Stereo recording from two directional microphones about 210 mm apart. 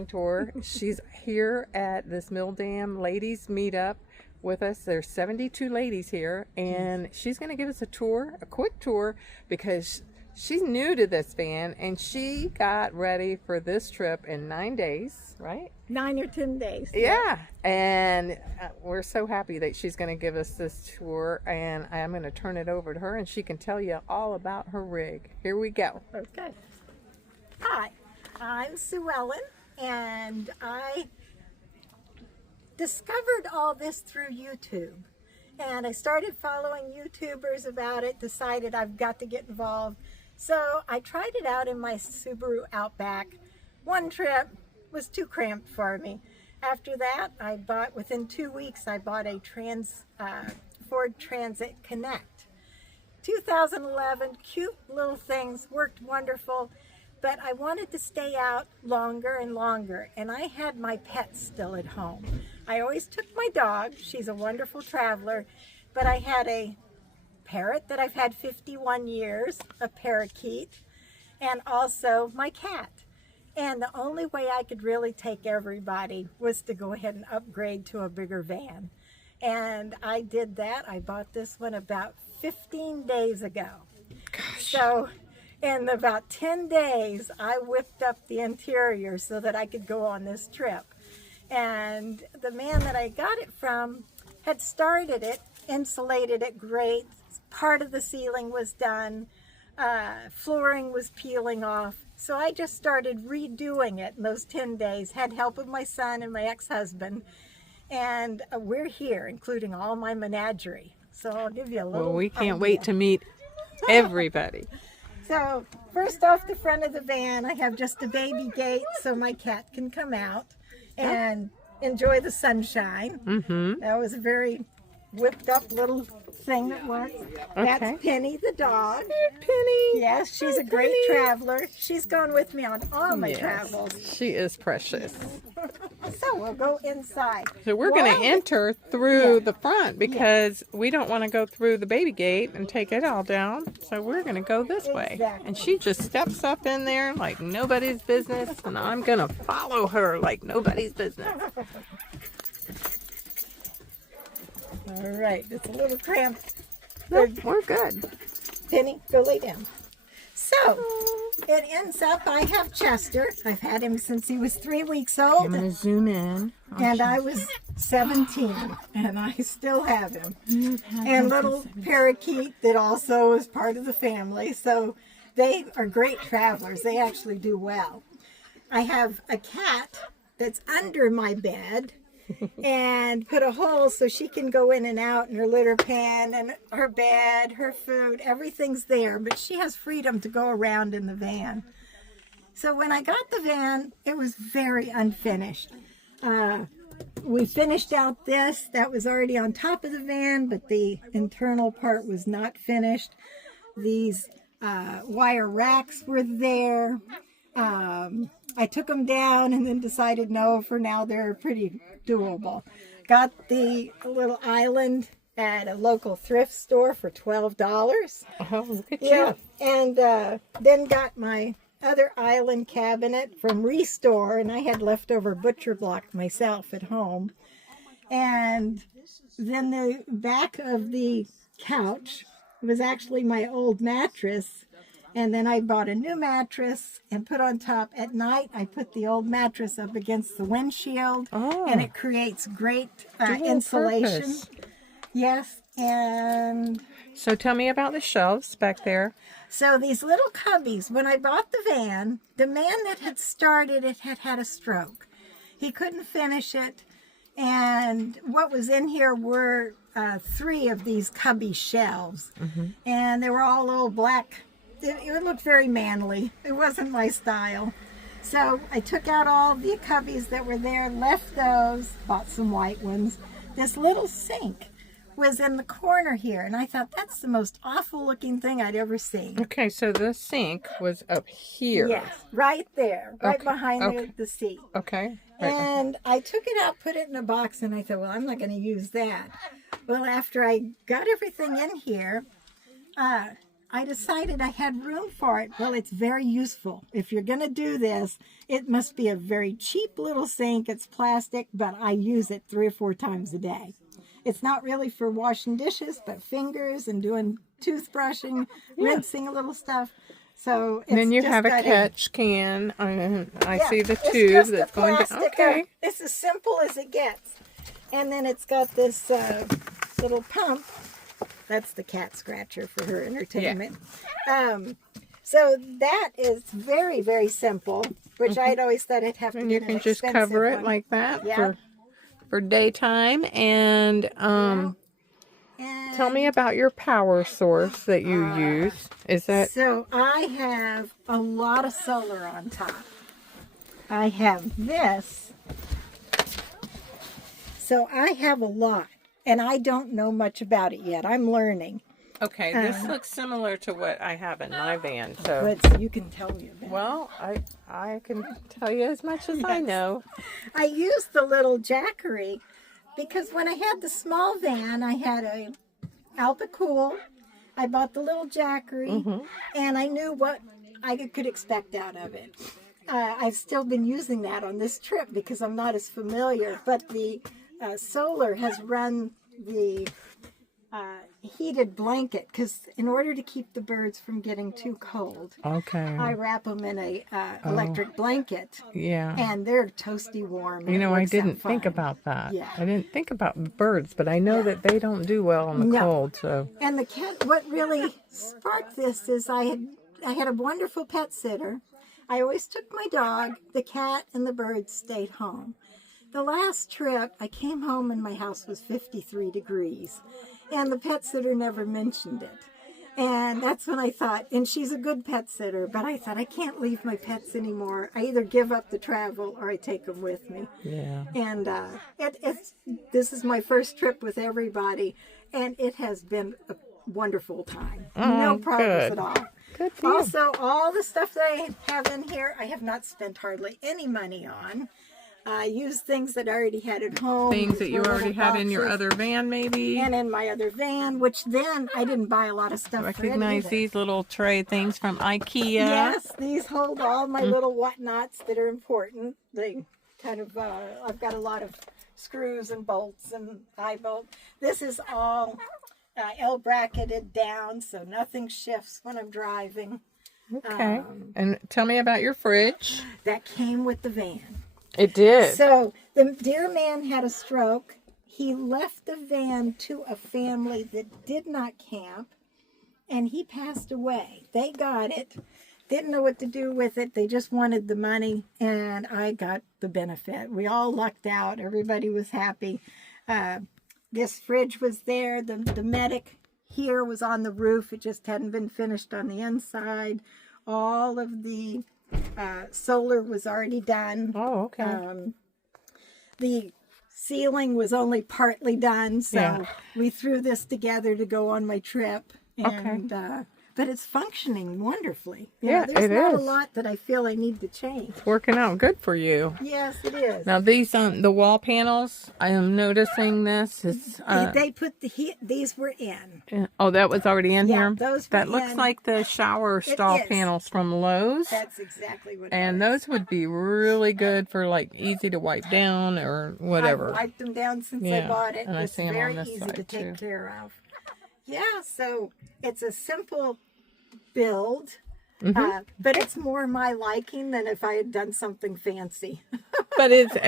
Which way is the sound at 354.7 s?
5° left (ahead or behind).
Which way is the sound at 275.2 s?
60° right (ahead or behind).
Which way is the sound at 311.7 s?
20° right (ahead or behind).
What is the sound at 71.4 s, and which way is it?
Speech, 10° right (ahead or behind).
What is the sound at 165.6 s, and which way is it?
Speech, 5° right (ahead or behind).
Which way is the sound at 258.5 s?
60° right (ahead or behind).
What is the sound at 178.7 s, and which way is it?
Speech, 65° right (ahead or behind).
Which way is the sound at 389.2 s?
20° left (ahead or behind).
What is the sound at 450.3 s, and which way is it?
Speech, 30° right (ahead or behind).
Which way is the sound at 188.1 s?
60° right (ahead or behind).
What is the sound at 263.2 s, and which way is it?
Speech, 60° right (ahead or behind).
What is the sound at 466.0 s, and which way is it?
A woman's voice, 50° right (ahead or behind).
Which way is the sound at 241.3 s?
15° right (ahead or behind).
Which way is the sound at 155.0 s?
50° right (ahead or behind).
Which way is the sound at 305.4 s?
20° right (ahead or behind).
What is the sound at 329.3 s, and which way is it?
A woman's voice, 5° right (ahead or behind).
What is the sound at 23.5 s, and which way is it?
Speech, 10° left (ahead or behind).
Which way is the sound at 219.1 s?
55° right (ahead or behind).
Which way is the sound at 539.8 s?
25° right (ahead or behind).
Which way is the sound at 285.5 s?
25° right (ahead or behind).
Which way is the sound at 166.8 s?
65° right (ahead or behind).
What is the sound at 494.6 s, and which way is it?
A woman's voice, 20° left (ahead or behind).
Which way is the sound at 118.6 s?
50° right (ahead or behind).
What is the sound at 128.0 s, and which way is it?
Speech, 45° left (ahead or behind).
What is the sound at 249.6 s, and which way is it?
Speech, 60° right (ahead or behind).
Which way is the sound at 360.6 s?
15° left (ahead or behind).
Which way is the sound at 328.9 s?
45° right (ahead or behind).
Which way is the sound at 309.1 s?
25° right (ahead or behind).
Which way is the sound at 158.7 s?
40° right (ahead or behind).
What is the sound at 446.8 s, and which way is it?
Speech, 25° right (ahead or behind).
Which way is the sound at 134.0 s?
5° right (ahead or behind).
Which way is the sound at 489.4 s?
20° right (ahead or behind).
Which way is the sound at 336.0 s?
5° left (ahead or behind).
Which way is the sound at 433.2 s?
55° right (ahead or behind).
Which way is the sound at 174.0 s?
55° right (ahead or behind).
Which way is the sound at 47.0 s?
10° right (ahead or behind).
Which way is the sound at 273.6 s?
30° right (ahead or behind).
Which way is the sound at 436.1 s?
50° right (ahead or behind).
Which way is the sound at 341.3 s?
20° right (ahead or behind).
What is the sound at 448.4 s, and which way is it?
Speech, 40° right (ahead or behind).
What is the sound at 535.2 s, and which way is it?
Speech, 15° right (ahead or behind).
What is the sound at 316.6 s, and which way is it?
A woman's voice, 45° right (ahead or behind).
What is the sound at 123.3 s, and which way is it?
Speech, 10° left (ahead or behind).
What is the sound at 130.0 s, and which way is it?
Speech, 55° left (ahead or behind).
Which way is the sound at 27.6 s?
10° right (ahead or behind).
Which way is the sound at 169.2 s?
65° right (ahead or behind).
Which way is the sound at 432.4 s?
40° right (ahead or behind).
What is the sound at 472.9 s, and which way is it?
Speech, 40° right (ahead or behind).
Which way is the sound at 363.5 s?
60° right (ahead or behind).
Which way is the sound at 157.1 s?
10° right (ahead or behind).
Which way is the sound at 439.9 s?
25° right (ahead or behind).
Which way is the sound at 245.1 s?
45° right (ahead or behind).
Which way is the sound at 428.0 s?
Centre (ahead or behind).